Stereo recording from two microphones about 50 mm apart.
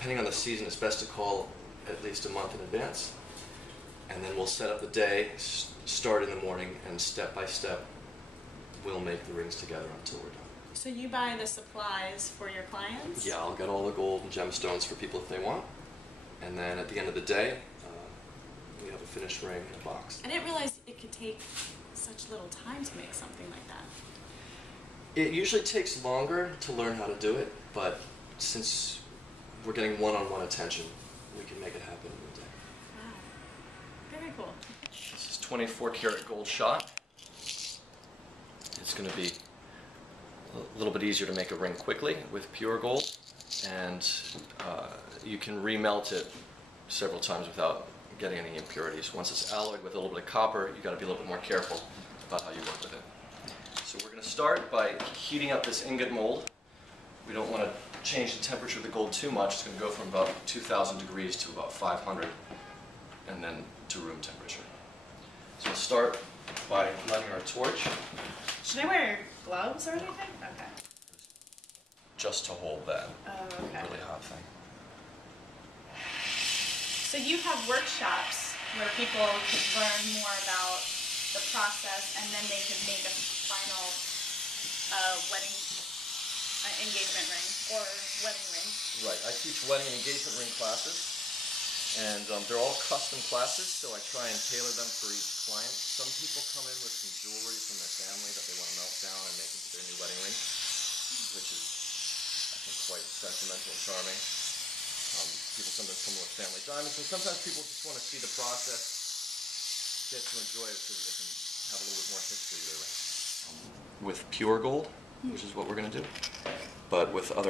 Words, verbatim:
depending on the season, it's best to call at least a month in advance. And then we'll set up the day, start in the morning, and step by step, we'll make the rings together until we're done. So you buy the supplies for your clients? Yeah, I'll get all the gold and gemstones for people if they want. And then at the end of the day, uh, we have a finished ring in a box. I didn't realize it could take such little time to make something like that. It usually takes longer to learn how to do it, but since we're getting one-on-one attention, we can make it happen in a day. Wow. Very cool. This is twenty-four karat gold shot. It's going to be a little bit easier to make a ring quickly with pure gold, and uh, you can remelt it several times without getting any impurities. Once it's alloyed with a little bit of copper, you've got to be a little bit more careful about how you work with it. So we're going to start by heating up this ingot mold. We don't want to change the temperature of the gold too much. It's going to go from about two thousand degrees to about five hundred, and then to room temperature. So we'll start by lighting our torch. Should I wear gloves or anything? Okay. Just to hold that oh, okay. really hot thing. So you have workshops where people could learn more about the process, and then they could make a final uh, wedding uh, engagement ring or wedding ring. Right. I teach wedding and engagement ring classes, and um, they're all custom classes, so I try and tailor them for each client. Some people come in with some jewelry from their family that they want to melt down and make into their new wedding ring, which is, I think, quite sentimental and charming. Um, people sometimes come in with family diamonds, and sometimes people just want to see the process, get to enjoy it so that they can have a little bit more history to their ring. With pure gold, which is what we're going to do, but with other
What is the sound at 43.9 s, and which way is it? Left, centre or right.
Speech, centre.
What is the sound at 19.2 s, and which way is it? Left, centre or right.
A woman's voice, centre.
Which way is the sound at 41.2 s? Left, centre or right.
Centre.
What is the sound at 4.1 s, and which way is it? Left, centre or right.
Speech, centre.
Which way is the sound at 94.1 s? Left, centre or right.
Centre.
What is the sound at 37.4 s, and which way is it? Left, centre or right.
Rattle, centre.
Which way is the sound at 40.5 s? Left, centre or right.
Centre.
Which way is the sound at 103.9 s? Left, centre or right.
Centre.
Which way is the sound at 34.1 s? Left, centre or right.
Centre.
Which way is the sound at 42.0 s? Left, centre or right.
Right.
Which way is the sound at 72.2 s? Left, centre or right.
Centre.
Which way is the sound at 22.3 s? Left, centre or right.
Centre.